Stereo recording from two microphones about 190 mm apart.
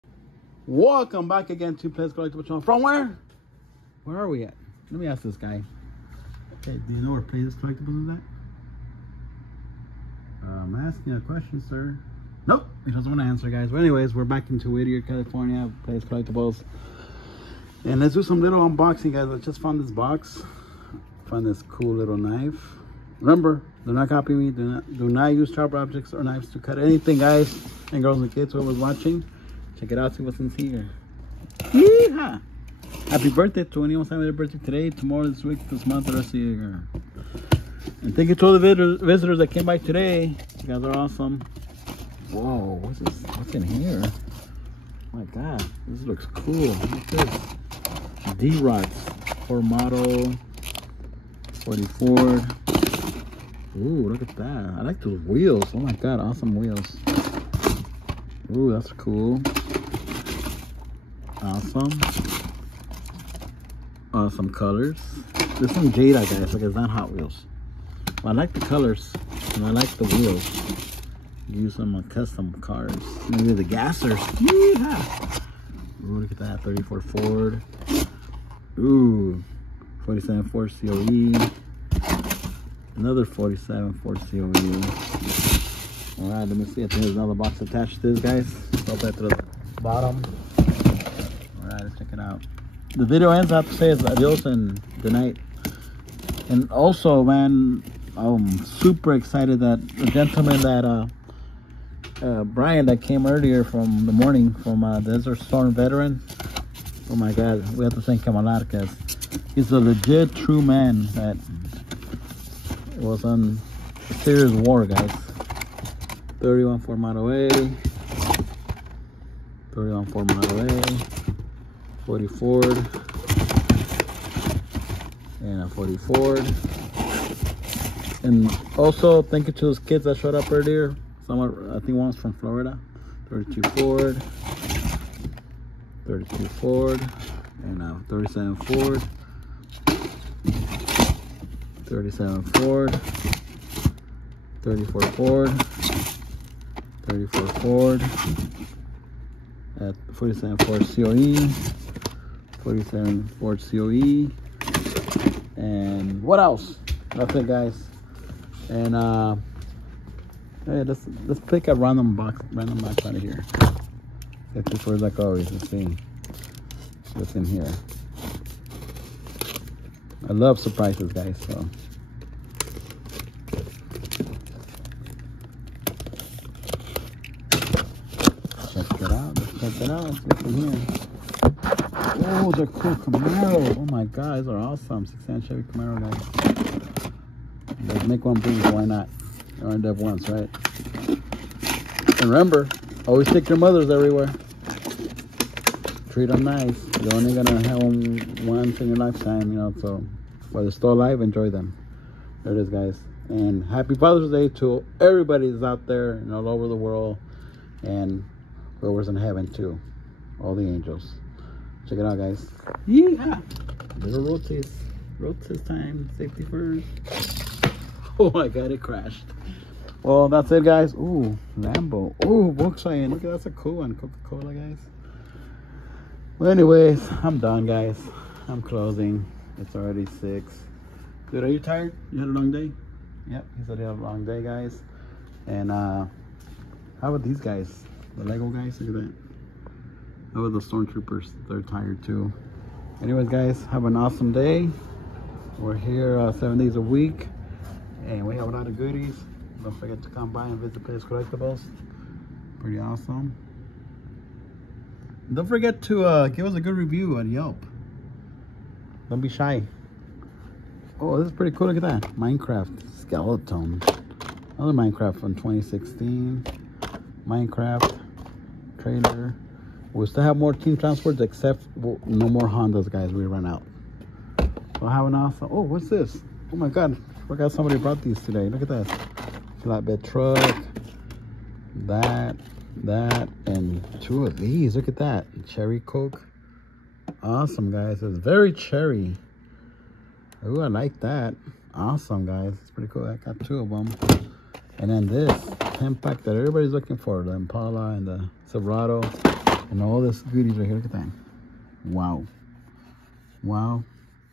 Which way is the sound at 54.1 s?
Centre (ahead or behind).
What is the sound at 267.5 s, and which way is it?
Speech, centre (ahead or behind).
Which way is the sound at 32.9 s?
Centre (ahead or behind).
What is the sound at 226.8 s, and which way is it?
Speech, 15° right (ahead or behind).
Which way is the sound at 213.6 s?
20° left (ahead or behind).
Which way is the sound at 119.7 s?
5° right (ahead or behind).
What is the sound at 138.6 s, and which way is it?
Speech, centre (ahead or behind).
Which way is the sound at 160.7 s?
10° right (ahead or behind).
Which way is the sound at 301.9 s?
Centre (ahead or behind).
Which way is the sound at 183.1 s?
Centre (ahead or behind).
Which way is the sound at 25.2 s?
Centre (ahead or behind).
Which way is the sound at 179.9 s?
Centre (ahead or behind).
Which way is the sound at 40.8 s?
10° right (ahead or behind).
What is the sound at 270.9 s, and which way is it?
Speech, centre (ahead or behind).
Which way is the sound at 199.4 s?
10° right (ahead or behind).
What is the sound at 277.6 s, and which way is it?
Speech, centre (ahead or behind).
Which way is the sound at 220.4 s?
Centre (ahead or behind).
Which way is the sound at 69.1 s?
Centre (ahead or behind).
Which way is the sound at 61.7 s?
10° right (ahead or behind).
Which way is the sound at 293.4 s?
Centre (ahead or behind).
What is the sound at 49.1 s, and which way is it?
Speech, centre (ahead or behind).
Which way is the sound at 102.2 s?
5° right (ahead or behind).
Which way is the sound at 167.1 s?
Centre (ahead or behind).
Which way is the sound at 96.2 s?
Centre (ahead or behind).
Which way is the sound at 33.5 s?
10° right (ahead or behind).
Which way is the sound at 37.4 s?
Centre (ahead or behind).